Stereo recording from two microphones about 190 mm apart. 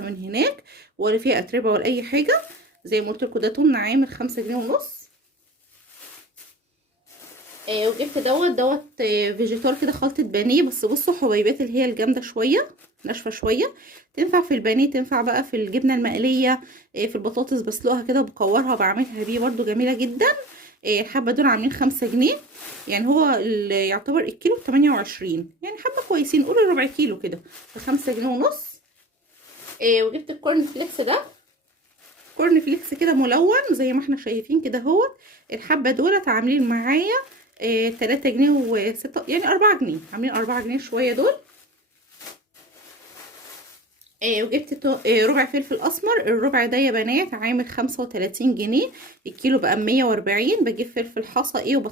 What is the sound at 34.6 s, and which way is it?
Speech, 50° right (ahead or behind).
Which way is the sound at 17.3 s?
45° right (ahead or behind).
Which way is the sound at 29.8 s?
45° right (ahead or behind).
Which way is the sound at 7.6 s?
30° right (ahead or behind).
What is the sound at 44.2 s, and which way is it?
Speech, 45° right (ahead or behind).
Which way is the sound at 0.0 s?
55° right (ahead or behind).